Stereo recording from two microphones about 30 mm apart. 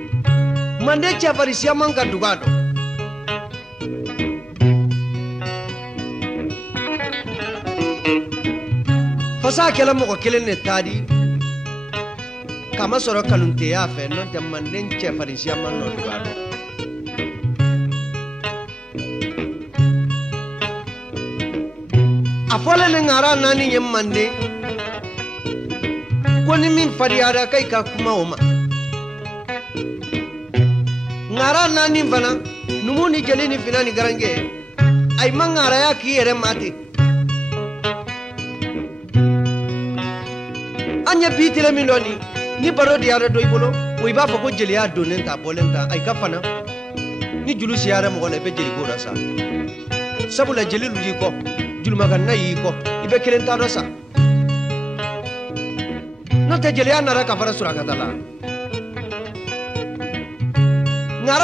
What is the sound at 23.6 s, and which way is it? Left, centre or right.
Speech, centre.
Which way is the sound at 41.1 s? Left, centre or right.
Centre.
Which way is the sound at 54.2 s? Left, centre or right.
Centre.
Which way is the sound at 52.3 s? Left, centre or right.
Centre.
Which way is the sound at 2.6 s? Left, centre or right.
Left.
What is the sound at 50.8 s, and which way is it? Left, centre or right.
Speech, left.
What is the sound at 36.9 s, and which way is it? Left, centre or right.
Music, left.